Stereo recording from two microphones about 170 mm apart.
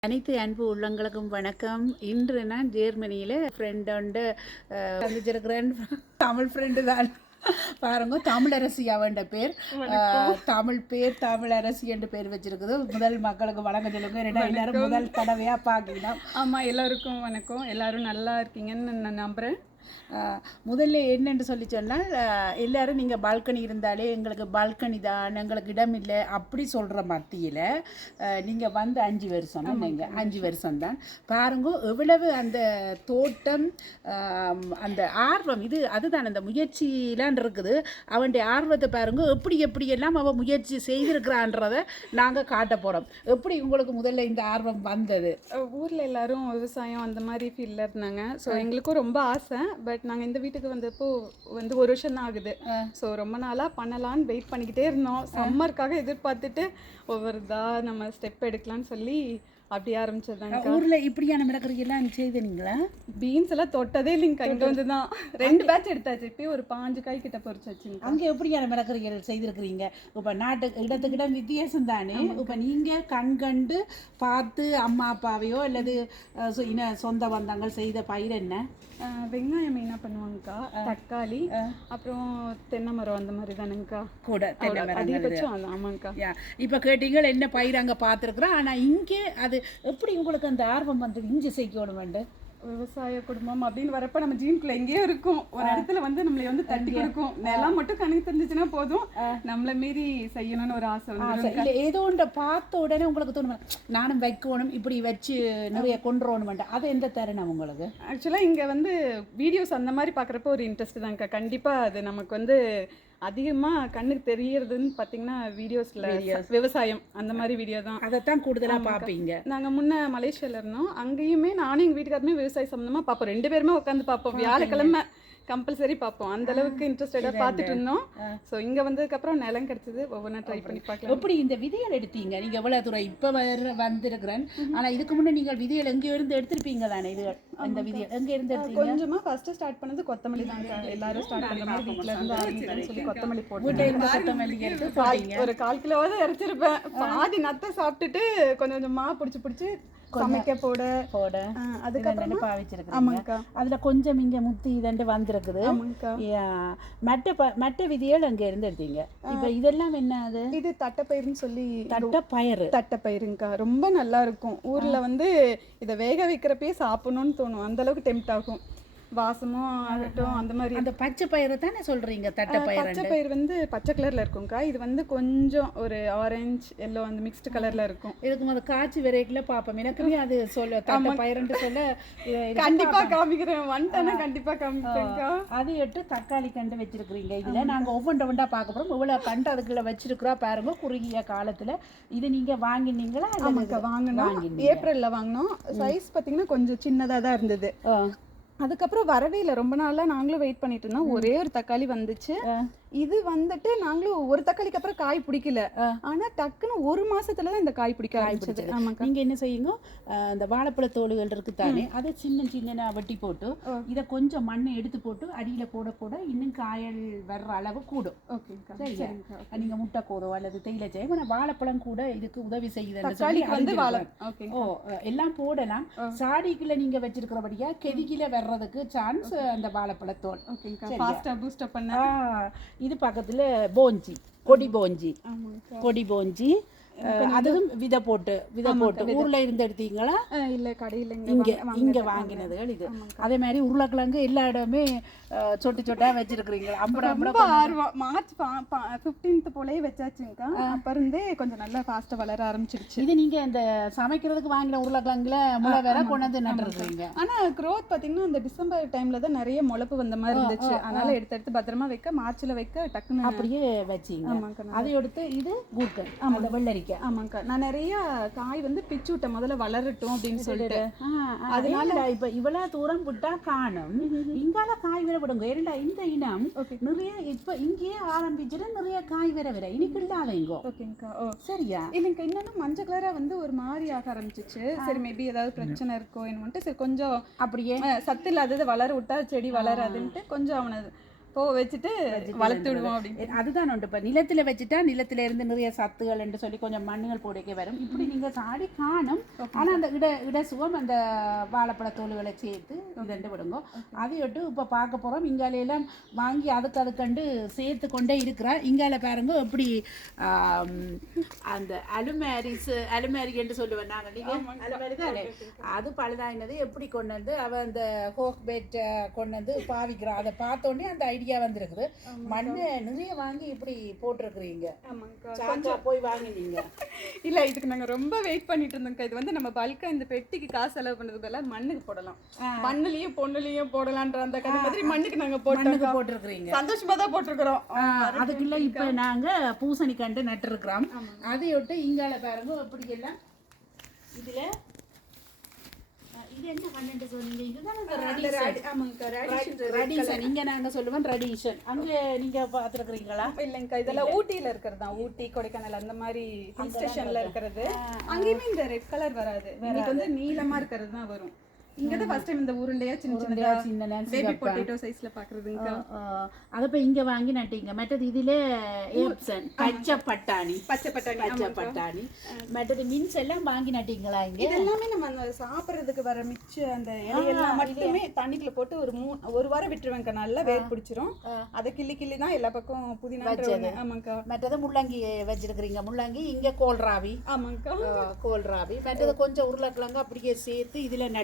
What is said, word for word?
அனைத்து அன்பு உள்ளங்களுக்கும் வணக்கம். இன்று நான் ஜெர்மனியில் ஃப்ரெண்டோண்டு சந்திச்சிருக்கிறேன். தமிழ் ஃப்ரெண்டு தான் பாருங்க. தமிழரசி அவண்ட பேர், தமிழ் பேர் தமிழரசி என்று பேர் வச்சிருக்குது. முதல் மக்களுக்கு வணக்கம் சொல்லுங்க. ரெண்டா எல்லாரும் முதல் தடவையாக பார்க்கலாம். ஆமாம், எல்லாருக்கும் வணக்கம். எல்லாரும் நல்லா இருக்கீங்கன்னு நான் நம்புகிறேன். முதல்ல என்னென்று சொல்லி சொன்னால், எல்லோரும் நீங்கள் பால்கனி இருந்தாலே எங்களுக்கு பால்கனி தான், எங்களுக்கு இடம் இல்லை அப்படி சொல்கிற மத்தியில் நீங்கள் வந்து அஞ்சு வருஷம் நீங்கள் அஞ்சு வருஷம்தான் பாருங்க எவ்வளவு அந்த தோட்டம், அந்த ஆர்வம், இது அதுதான் அந்த முயற்சியிலான் இருக்குது. அவனுடைய ஆர்வத்தை பாருங்க, எப்படி எப்படியெல்லாம் அவன் முயற்சி செய்திருக்கிறான்றதை நாங்கள் காட்ட போகிறோம். எப்படி உங்களுக்கு முதல்ல இந்த ஆர்வம் வந்தது? ஊரில் எல்லோரும் விவசாயம் அந்த மாதிரி ஃபீல்டில் இருந்தாங்க. ஸோ எங்களுக்கும் ரொம்ப ஆசை. பட் நாங்கள் இந்த வீட்டுக்கு வந்தப்போ வந்து ஒரு வருஷம் தான் ஆகுது. ஸோ ரொம்ப நாளாக பண்ணலான்னு வெயிட் பண்ணிக்கிட்டே இருந்தோம். சம்மருக்காக எதிர்பார்த்துட்டு ஒவ்வொருதா நம்ம ஸ்டெப் எடுக்கலான்னு சொல்லி அப்படி ஆரம்பிச்சதாங்க. ஊரில் இப்படியான மிளகறியெல்லாம் செய்தீங்களா? பீன்ஸ் எல்லாம் தொட்டதே இல்லைங்க. இங்கே வந்து தான் ரெண்டு பேட்ச் எடுத்தாச்சு. இப்போயும் ஒரு பாஞ்சு காய் கிட்ட பொறிச்சாச்சு. அங்கே எப்படியான மிளகறிகள் செய்திருக்கிறீங்க? இப்போ நாட்டு இடத்துக்கு இடம் வித்தியாசம் தானே. இப்போ நீங்கள் கண் கண்டு பார்த்து அம்மா அப்பாவையோ அல்லது இன்னும் சொந்த பந்தங்கள் செய்த பயிர் என்ன? வெங்காயம் என்ன பண்ணுவாங்கக்கா, தக்காளி, அப்புறம் தென்னை மரம் அந்த மாதிரி தானுங்கக்கா. கூட தென்னை மரம். ஆமாங்கக்கா. இப்போ கேட்டீங்க என்ன பயிர் அங்கே பார்த்துருக்குறோம். ஆனால் இங்கே அது எப்படி உங்களுக்கு அந்த ஆர்வம் வந்து இஞ்சி செய்யணும் வேண்டு? விவசாய குடும்பம் அப்படின்னு வரப்ப நம்ம ஜீன்குள்ள எங்கேயோ இருக்கும். ஒரு இடத்துல வந்து நம்மளை வந்து தட்டி கொடுக்கும். நிலம் மட்டும் கணக்கு தெரிஞ்சிச்சுன்னா போதும், நம்மளை மீறி செய்யணும்னு ஒரு ஆசை வந்து. இல்லை ஏதோ ஒன்றை பார்த்த உடனே உங்களுக்கு தோணும் நானும் வைக்கணும், இப்படி வச்சு நிறைய கொண்டு வரணும். அது எந்த தருணம் உங்களுக்கு? ஆக்சுவலாக இங்கே வந்து வீடியோஸ் அந்த மாதிரி பார்க்குறப்ப ஒரு இன்ட்ரெஸ்ட் தான்க்கா. கண்டிப்பாக அது நமக்கு வந்து அதிகமாக கண்ணுக்கு தெரியறதுன்னு பார்த்தீங்கன்னா வீடியோஸில் விவசாயம் அந்த மாதிரி வீடியோ தான். அதைத்தான் கூடுதலாக பார்ப்பீங்க. நாங்கள் முன்னே மலேசியாவில் இருந்தோம். அங்கேயுமே நானும் எங்கள் வீட்டுக்காருமே விவசாய சம்மந்தமாக பார்ப்போம். ரெண்டு பேருமே உட்காந்து பார்ப்போம். வியாழக்கிழமை கம்பல்சரி பார்ப்போம். அந்த அளவுக்கு இன்ட்ரெஸ்டடாக பார்த்துட்டு இருந்தோம். ஸோ இங்கே வந்ததுக்கப்புறம் நிலம் கிடச்சிது. ஒவ்வொன்றா ட்ரை பண்ணி பார்க்கலாம். எப்படி இந்த விதைகள் எடுத்தீங்க நீங்கள்? எவ்வளோ தூரம் இப்போ வர வந்திருக்கிறேன். ஆனால் இதுக்கு முன்னே நீங்கள் விதைகள் எங்கே இருந்து எடுத்திருப்பீங்க தானே? இது இந்த விதைகள் எங்கே இருந்து எடுத்தீங்க? கொஞ்சமாக ஃபஸ்ட்டு ஸ்டார்ட் பண்ணது கொத்தமல்லி தாங்க. எல்லாரும் ஸ்டார்ட் பண்ணுற மாதிரி வீட்டில் இருந்து ஆரம்பிக்கிறேன்னு சொல்லி கொத்தமல்லி போட்டு கொத்தமல்லி எடுத்து ஒரு கால் கிலோவாவது இறச்சிருப்பேன். பாதி நத்தை சாப்பிட்டுட்டு கொஞ்சம் கொஞ்சமாக பிடிச்சி பிடிச்சி சமைக்க போட போட அதுக்கப்புறம் பாவிச்சிருக்கேன். ஆமாங்கக்கா. அதில் கொஞ்சம் இங்கே முத்தி இதண்டு வந்திருக்குது. மட்டை மட்டை விதிகள் அங்கே இருந்து எடுத்தீங்க. இப்போ இதெல்லாம் என்ன? அது இது தட்டைப்பயிறுன்னு சொல்லி. தட்டைப்பயிறு தட்டைப்பயிருங்கக்கா. ரொம்ப நல்லா இருக்கும். ஊரில் வந்து இதை வேக வைக்கிறப்பயே சாப்பிடணும்னு தோணும். அந்தளவுக்கு டெம்ட் ஆகும். வாசமும் ஆகட்டும் அந்த மாதிரி. அந்த பச்சை பயிரை தானே சொல்கிறீங்க? தட்டைப்பயிறு. பச்சை பயிர் வந்து பச்சை கலரில் இருக்கும்க்கா. இது வந்து கொஞ்சம் ஒரு ஆரஞ்சு எல்லோ அந்த மிக்ஸ்டு கலரில் இருக்கும். இதுக்கு அது காய்ச்சி விரைக்கில் பார்ப்போம். எனக்குமே அது சொல்ல தட்டைப்பயிறுன்ட்டு சொல்ல கண்டிப்பாக காமிக்கிறேன். வந்துட்டேன்னா கண்டிப்பாக காமிக்கிறேன்க்கா. அது எட்டு தக்காளி கண்டு வச்சிருக்கிறீங்க. இதில் நாங்கள் ஒவ்வொன்று ஒன்றா பார்க்க போகிறோம். இவ்வளோ கண்டு அதுக்குள்ள வச்சிருக்கிறா பாருங்க. குறுகிய காலத்தில் இது நீங்கள் வாங்கினீங்களா? ஆமாக்கா, வாங்கினோம். ஏப்ரலில் வாங்கினோம். சைஸ் பார்த்தீங்கன்னா கொஞ்சம் சின்னதாக தான் இருந்தது. அதுக்கப்புறம் வரவே இல்லை. ரொம்ப நாளாக நாங்களும் வெயிட் பண்ணிட்டு இருந்தோம். ஒரே ஒரு தக்காளி வந்துச்சு. இது வந்துட்டு நாங்களும் ஒரு தக்காளிக்கு அப்புறம் காய் பிடிக்கல. ஆனா டக்குன்னு ஒரு மாசத்துல தான் இந்த காய் பிடிக்க ஆரம்பிச்சது. நீங்க என்ன செய்யுங்க, இந்த வாழைப்பழ தோடுகள் இருக்கு தானே, அதை சின்ன சின்ன வெட்டி போட்டு இதை கொஞ்சம் மண்ணை எடுத்து போட்டு அடியில போட போட இன்னும் காயல் வர்ற அளவு கூடும். சரியா? நீங்க முட்டைக்கோதோ அல்லது தேயிலை செய்ய வாழைப்பழம் கூட இதுக்கு உதவி செய்யுது. ஓ எல்லாம் போடலாம். சாடிக்குள்ள நீங்க வச்சிருக்கிறபடியா கெதிகில வர்றதுக்கு சான்ஸ் அந்த வாழைப்பழத்தோல். இது பக்கத்துல போஞ்சி, கொடி போஞ்சி, கொடி போஞ்சி அதுவும் விதை போட்டு விதை போட்டு ஊர்ல இருந்து எடுத்தீங்களா? இல்ல கடையில இங்க இங்க வாங்கினதுகள் இது. அதே மாதிரி உருளைக்கிழங்கு எல்லா இடமே சொட்டு சொட்டா வச்சிருக்கிறீங்க. ரொம்ப ஆர்வம். மார்ச் பதினைந்து போலயே வச்சாச்சுங்க. அப்ப இருந்தே கொஞ்சம் நல்லா ஃபாஸ்டா வளர ஆரம்பிச்சிருச்சு. இது நீங்க இந்த சமைக்கிறதுக்கு வாங்கின உருளைக்கிழங்குல முளை வேற கொண்டாந்து நட்டுருக்கீங்க. ஆனா க்ரோத் பாத்தீங்கன்னா இந்த டிசம்பர் டைம்ல தான் நிறைய முளைப்பு வந்த மாதிரி இருந்துச்சு. அதனால எடுத்து எடுத்து பத்திரமா வைக்க, மார்ச்ல வைக்க டக்குன்னு அப்படியே வச்சீங்க. அதை எடுத்து இது கூட்டல் அந்த வெள்ளரிக்காய். ஆமாக்கா, நான் நிறைய காய் வந்து பிச்சு விட்டேன் முதல்ல வளரட்டும் அப்படின்னு சொல்லிட்டு. அதனால இப்ப இவ்வளவு தூரம் விட்டா காணும். இங்கால காய் வர விடுங்க. ஏன்னா இந்த இனம் நிறைய இப்ப இங்கேயே ஆரம்பிச்சுட்டு நிறைய காய் வர வர இன்னைக்கு இல்லாதீங்க. ஓகேங்கக்கா. ஓ சரியா? இல்லைங்க, இன்னொன்னு மஞ்சள் கலரா வந்து ஒரு மாதிரி ஆக ஆரம்பிச்சிச்சு. சரி மேபி ஏதாவது பிரச்சனை இருக்கோ என்னன்ட்டு சரி கொஞ்சம் அப்படியே சத்து இல்லாதது வளர விட்டா செடி வளராதுன்ட்டு கொஞ்சம் அவனை போ வச்சுட்டு வளர்த்து விடுவோம் அப்படின்னு. அதுதான் உண்டு. இப்போ நிலத்தில் வச்சுட்டா நிலத்துல இருந்து நிறைய சத்துகள் என்று சொல்லி கொஞ்சம் மண்ணுகள் போடைக்க வரும். இப்படி நீங்கள் சாடி காணும். ஆனால் அந்த இட இட சுகம் அந்த வாழைப்பழ தோல்களை சேர்த்து இதண்டு விடுங்க. அதையொட்டு இப்போ பார்க்க போகிறோம். இங்காலையெல்லாம் வாங்கி அதுக்கு அதுக்கண்டு சேர்த்து கொண்டே இருக்கிறா. இங்கால பாருங்க எப்படி அந்த அலுமேரிஸ் அலுமேரி என்று சொல்லுவேன் நாங்கள். நீங்கள் அலுமேரி தானே, அது பழுதாயினது எப்படி கொண்டு வந்து அவன் அந்த ஹோக் பேட்டை கொண்டு வந்து பாவிக்கிறான். அதை பார்த்தோன்னே அந்த ஐடியா வந்திருக்குது. மண்ணை நிறைய வாங்கி இப்படி போட்டிருக்கிறீங்க. சாக்கா போய் வாங்கினீங்க? இல்ல, இதுக்கு நாங்க ரொம்ப வெயிட் பண்ணிட்டு இருந்தோம். இது வந்து நம்ம பல்கா இந்த பெட்டிக்கு காசு செலவு பண்ணதுக்கு பதிலா மண்ணுக்கு போடலாம், மண்ணுலயும் பொண்ணுலயும் போடலான்ற அந்த கதை மாதிரி மண்ணுக்கு நாங்க போட்டு போட்டிருக்கிறீங்க. சந்தோஷமா தான் போட்டிருக்கிறோம். அதுக்குள்ள இப்ப நாங்க பூசணி கண்டு நட்டு இருக்கிறோம். அதையொட்டு இங்கால பாருங்க அப்படி எல்லாம். இதுல இது என்ன கண்டென்ட் சொன்னீங்க? இதுதான் அந்த ரேடிஷன். ஆமாங்க, ரேடிஷன். ரேடிஷன் இங்க நாங்க சொல்லுவோம் ரேடிஷன். அங்க நீங்க பாத்துக்கிறீங்களா? இல்லங்க, இதெல்லாம் ஊட்டில இருக்குறது தான். ஊட்டி, கொடைக்கானல் அந்த மாதிரி ஹில் ஸ்டேஷன்ல இருக்குறது. அங்கேயுமே இந்த ரெட் கலர் வராது. இன்னைக்கு வந்து நீலமா இருக்குறது தான் வரும். இங்க தான் ஃபர்ஸ்ட் டைம் இந்த உருண்டையா சின்ன சின்னதா சின்ன பேபி பொட்டேட்டோ சைஸ்ல பாக்குறதுங்க. அத போய் இங்க வாங்கி நட்டீங்க. மற்றது இதுல ஏப்சன் பச்சை பட்டாணி, பச்சை பட்டாணி, பச்சை பட்டாணி. மற்றது மீன்ஸ் எல்லாம் வாங்கி நட்டீங்களா? இங்க இதெல்லாமே நம்ம அந்த சாப்பிடுறதுக்கு வர மிச்ச அந்த இலையெல்லாம் மட்டுமே தண்ணிக்குள்ள போட்டு ஒரு ஒரு வாரம் விட்டுருவேங்க. நல்லா வேர் பிடிச்சிரும். அத கிள்ளி கிள்ளி தான் எல்லா பக்கம் புதினா வச்சது. ஆமாக்கா. மற்றது முள்ளங்கி வச்சிருக்கீங்க. முள்ளங்கி இங்க கோல்ராவி. ஆமாக்கா, கோல்ராவி. மற்றது கொஞ்சம் உருளைக்கிழங்கு அப்படியே சேர்த்து இதுல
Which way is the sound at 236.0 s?
40° left (ahead or behind).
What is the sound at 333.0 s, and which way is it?
Speech, 5° left (ahead or behind).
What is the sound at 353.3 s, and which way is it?
A woman's voice, 10° left (ahead or behind).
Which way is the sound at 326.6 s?
10° left (ahead or behind).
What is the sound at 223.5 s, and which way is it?
A woman's voice, 5° right (ahead or behind).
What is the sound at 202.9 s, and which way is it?
A woman's voice, 15° right (ahead or behind).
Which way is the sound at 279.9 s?
25° left (ahead or behind).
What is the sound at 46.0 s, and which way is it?
Speech, centre (ahead or behind).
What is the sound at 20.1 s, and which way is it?
A woman's voice, 25° left (ahead or behind).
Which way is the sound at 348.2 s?
15° left (ahead or behind).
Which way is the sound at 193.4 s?
20° right (ahead or behind).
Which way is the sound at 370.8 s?
5° left (ahead or behind).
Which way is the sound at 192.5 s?
15° left (ahead or behind).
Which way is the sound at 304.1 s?
20° left (ahead or behind).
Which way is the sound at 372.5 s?
30° left (ahead or behind).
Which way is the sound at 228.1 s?
30° left (ahead or behind).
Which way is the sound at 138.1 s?
5° left (ahead or behind).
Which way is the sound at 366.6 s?
15° left (ahead or behind).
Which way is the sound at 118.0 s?
55° left (ahead or behind).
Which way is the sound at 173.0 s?
Centre (ahead or behind).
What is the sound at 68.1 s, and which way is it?
A woman's voice, 20° left (ahead or behind).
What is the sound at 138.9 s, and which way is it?
A woman's voice, 30° right (ahead or behind).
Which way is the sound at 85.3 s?
10° left (ahead or behind).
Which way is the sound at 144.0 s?
70° left (ahead or behind).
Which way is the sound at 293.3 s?
55° left (ahead or behind).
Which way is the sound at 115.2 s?
5° left (ahead or behind).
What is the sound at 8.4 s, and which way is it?
A woman's voice, 20° left (ahead or behind).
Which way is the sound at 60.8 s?
55° left (ahead or behind).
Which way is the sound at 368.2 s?
10° left (ahead or behind).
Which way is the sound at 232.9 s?
30° left (ahead or behind).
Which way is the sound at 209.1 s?
40° left (ahead or behind).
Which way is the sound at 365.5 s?
Centre (ahead or behind).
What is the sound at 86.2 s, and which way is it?
A woman's voice, 60° left (ahead or behind).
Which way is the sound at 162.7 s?
25° right (ahead or behind).